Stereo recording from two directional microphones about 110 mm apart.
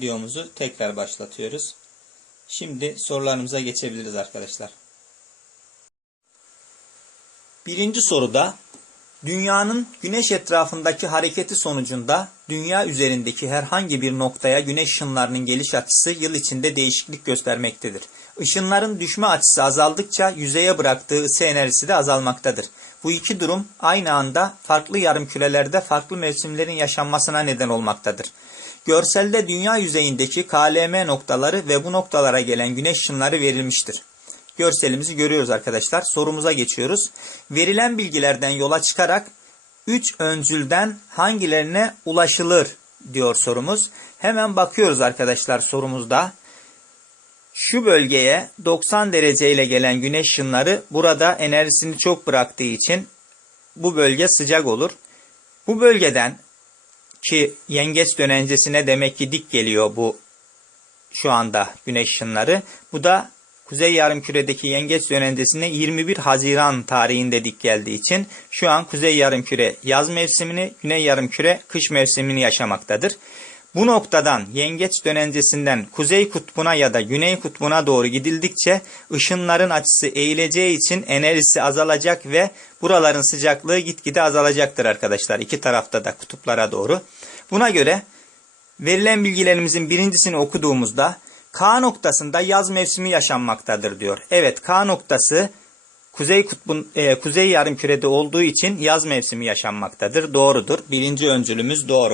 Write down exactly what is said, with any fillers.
videomuzu tekrar başlatıyoruz. Şimdi sorularımıza geçebiliriz arkadaşlar. Birinci soruda dünyanın güneş etrafındaki hareketi sonucunda dünya üzerindeki herhangi bir noktaya güneş ışınlarının geliş açısı yıl içinde değişiklik göstermektedir. Işınların düşme açısı azaldıkça yüzeye bıraktığı ısı enerjisi de azalmaktadır. Bu iki durum aynı anda farklı yarımkürelerde farklı mevsimlerin yaşanmasına neden olmaktadır. Görselde dünya yüzeyindeki K L M noktaları ve bu noktalara gelen güneş ışınları verilmiştir. Görselimizi görüyoruz arkadaşlar. Sorumuza geçiyoruz. Verilen bilgilerden yola çıkarak üç öncülden hangilerine ulaşılır diyor sorumuz. Hemen bakıyoruz arkadaşlar sorumuzda. Şu bölgeye doksan derece ile gelen güneş ışınları burada enerjisini çok bıraktığı için bu bölge sıcak olur. Bu bölgeden ki yengeç dönencesine demek ki dik geliyor bu şu anda güneş ışınları. Bu da Kuzey Yarımküre'deki yengeç dönencesine yirmi bir Haziran tarihinde dik geldiği için şu an Kuzey Yarımküre yaz mevsimini, Güney Yarımküre kış mevsimini yaşamaktadır. Bu noktadan yengeç dönencesinden Kuzey Kutbu'na ya da Güney Kutbu'na doğru gidildikçe ışınların açısı eğileceği için enerjisi azalacak ve buraların sıcaklığı gitgide azalacaktır arkadaşlar. İki tarafta da kutuplara doğru. Buna göre verilen bilgilerimizin birincisini okuduğumuzda K noktasında yaz mevsimi yaşanmaktadır diyor. Evet, K noktası Kuzey Kutbu, e, Kuzey Yarımküre'de olduğu için yaz mevsimi yaşanmaktadır. Doğrudur. Birinci öncülümüz doğru.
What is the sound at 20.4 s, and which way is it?
Speech, 30° left (ahead or behind).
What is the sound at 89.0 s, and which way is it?
A man's voice, 5° left (ahead or behind).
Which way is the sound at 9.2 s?
25° left (ahead or behind).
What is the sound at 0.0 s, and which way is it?
Speech, 65° left (ahead or behind).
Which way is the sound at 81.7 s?
10° left (ahead or behind).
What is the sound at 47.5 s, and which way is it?
A man's voice, 20° left (ahead or behind).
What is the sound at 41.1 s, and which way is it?
A man's voice, 25° left (ahead or behind).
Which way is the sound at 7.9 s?
90° left.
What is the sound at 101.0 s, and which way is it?
Speech, 45° left (ahead or behind).